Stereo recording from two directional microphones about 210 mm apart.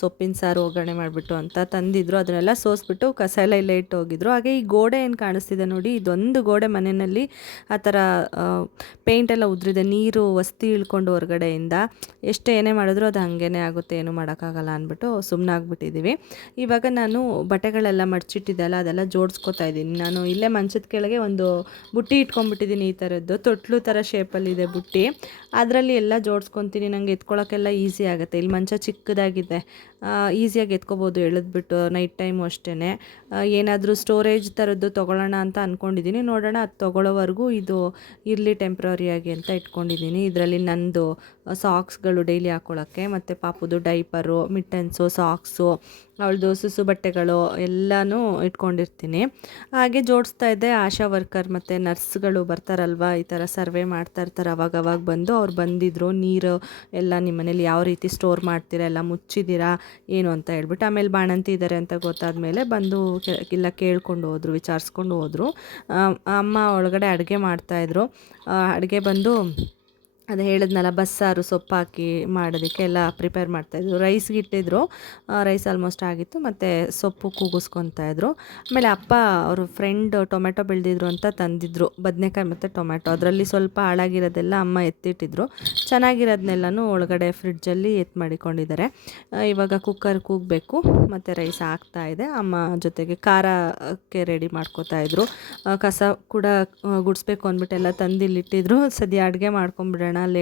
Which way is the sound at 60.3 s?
50° left (ahead or behind).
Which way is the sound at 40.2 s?
45° left (ahead or behind).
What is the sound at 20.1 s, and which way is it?
Speech, 40° left (ahead or behind).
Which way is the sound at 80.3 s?
50° left (ahead or behind).